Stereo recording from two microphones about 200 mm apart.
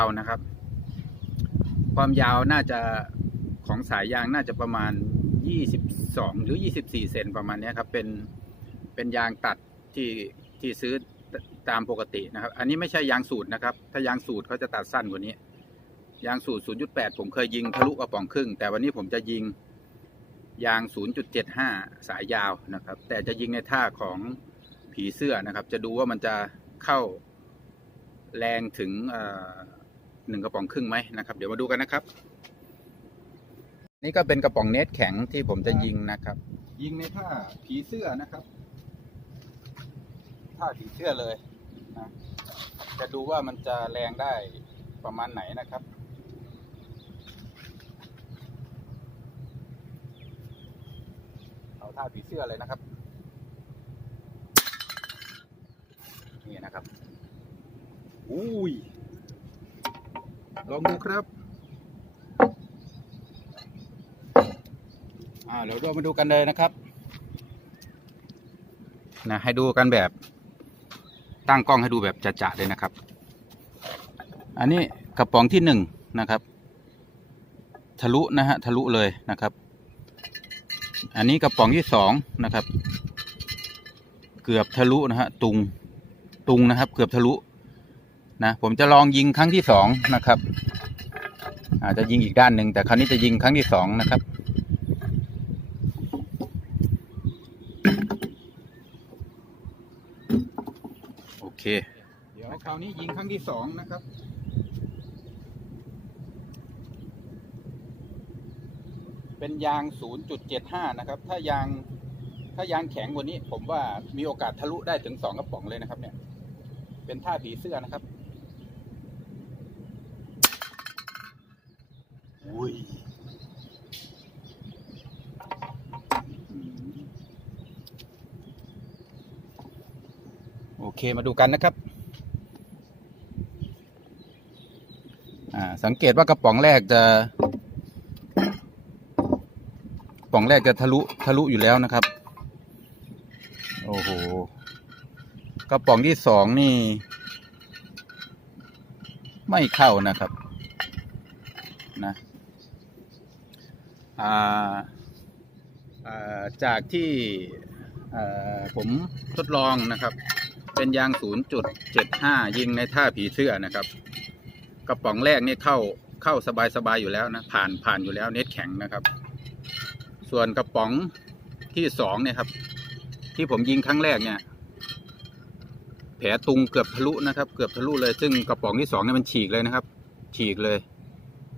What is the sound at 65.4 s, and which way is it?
Speech, 35° right (ahead or behind).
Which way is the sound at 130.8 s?
25° right (ahead or behind).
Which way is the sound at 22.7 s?
15° left (ahead or behind).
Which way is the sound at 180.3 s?
10° left (ahead or behind).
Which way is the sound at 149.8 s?
25° right (ahead or behind).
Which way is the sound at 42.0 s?
20° right (ahead or behind).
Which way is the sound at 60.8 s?
15° right (ahead or behind).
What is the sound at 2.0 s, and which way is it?
Speech, 10° left (ahead or behind).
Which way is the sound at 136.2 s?
20° right (ahead or behind).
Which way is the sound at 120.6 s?
5° left (ahead or behind).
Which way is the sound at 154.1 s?
15° right (ahead or behind).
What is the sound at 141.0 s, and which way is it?
Speech, 5° left (ahead or behind).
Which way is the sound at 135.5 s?
20° right (ahead or behind).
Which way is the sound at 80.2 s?
10° left (ahead or behind).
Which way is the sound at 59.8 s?
20° right (ahead or behind).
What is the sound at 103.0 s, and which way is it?
Speech, 30° right (ahead or behind).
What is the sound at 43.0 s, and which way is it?
Speech, 10° right (ahead or behind).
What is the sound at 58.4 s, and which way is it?
Speech, 10° right (ahead or behind).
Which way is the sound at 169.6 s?
5° right (ahead or behind).